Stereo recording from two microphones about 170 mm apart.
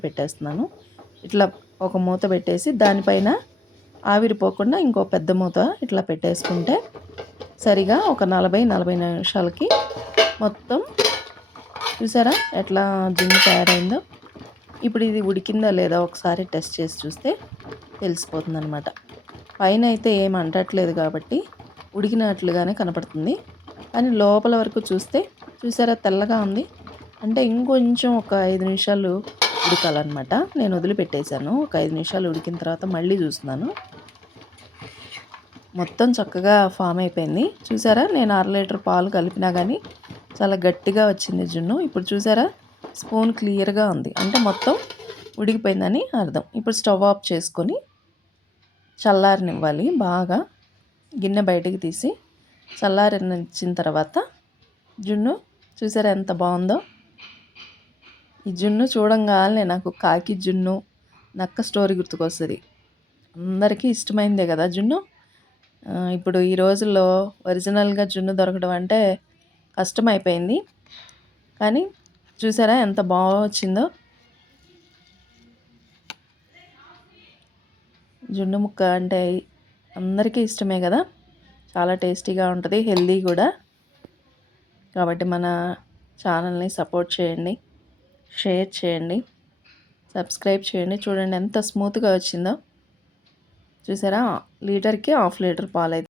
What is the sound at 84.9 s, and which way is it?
Speech, 15° left (ahead or behind).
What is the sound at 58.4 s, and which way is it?
Speech, 15° left (ahead or behind).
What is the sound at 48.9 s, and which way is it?
Speech, 15° left (ahead or behind).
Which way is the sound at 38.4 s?
20° left (ahead or behind).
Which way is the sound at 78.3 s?
15° left (ahead or behind).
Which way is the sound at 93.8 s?
15° left (ahead or behind).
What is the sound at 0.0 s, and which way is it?
Speech, 15° left (ahead or behind).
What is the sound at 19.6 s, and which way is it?
Speech, 20° left (ahead or behind).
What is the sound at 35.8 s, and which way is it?
Speech, 15° left (ahead or behind).